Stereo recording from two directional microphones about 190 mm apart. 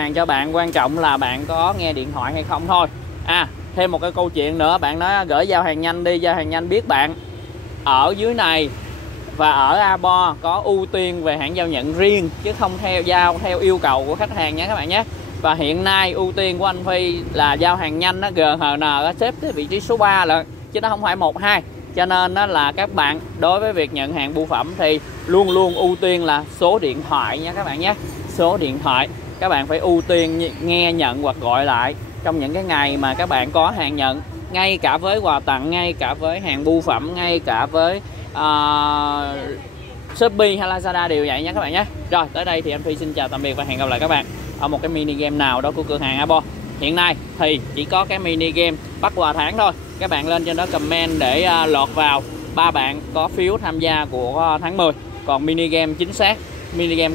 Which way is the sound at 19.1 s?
25° left (ahead or behind).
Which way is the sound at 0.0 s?
20° left (ahead or behind).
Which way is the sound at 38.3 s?
25° left (ahead or behind).